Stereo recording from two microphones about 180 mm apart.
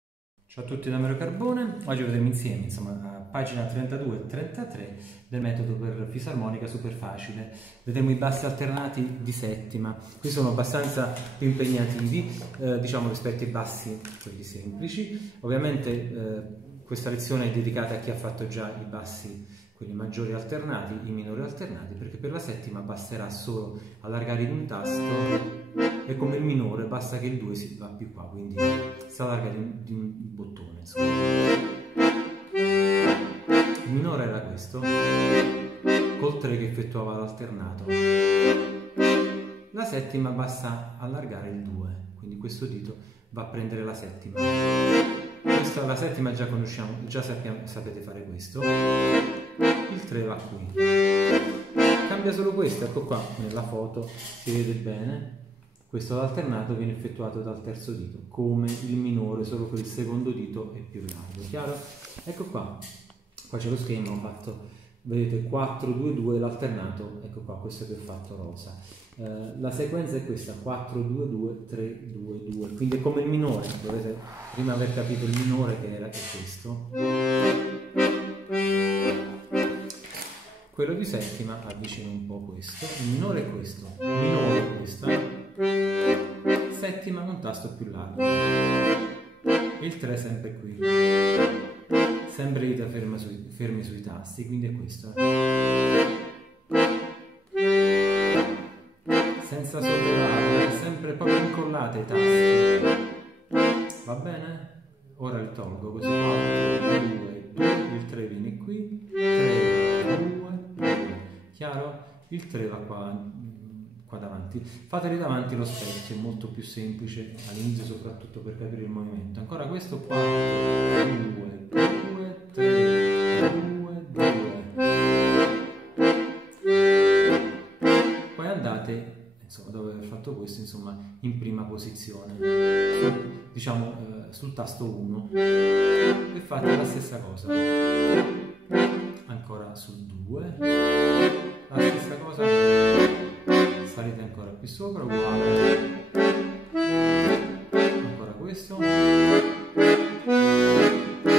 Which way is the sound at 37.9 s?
Centre (ahead or behind).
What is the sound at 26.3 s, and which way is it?
Speech, 15° right (ahead or behind).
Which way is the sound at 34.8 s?
5° left (ahead or behind).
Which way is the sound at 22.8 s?
20° right (ahead or behind).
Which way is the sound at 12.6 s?
15° right (ahead or behind).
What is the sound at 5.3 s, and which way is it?
A man's voice, 5° right (ahead or behind).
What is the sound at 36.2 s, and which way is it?
Speech, 20° right (ahead or behind).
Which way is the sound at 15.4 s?
20° right (ahead or behind).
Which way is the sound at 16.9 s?
15° right (ahead or behind).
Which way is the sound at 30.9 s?
5° left (ahead or behind).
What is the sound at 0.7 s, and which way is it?
A man's voice, 10° right (ahead or behind).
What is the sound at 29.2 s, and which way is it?
Speech, 15° right (ahead or behind).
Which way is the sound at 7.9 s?
10° right (ahead or behind).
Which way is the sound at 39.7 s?
20° right (ahead or behind).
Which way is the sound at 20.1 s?
20° right (ahead or behind).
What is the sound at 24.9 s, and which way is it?
Accordion, centre (ahead or behind).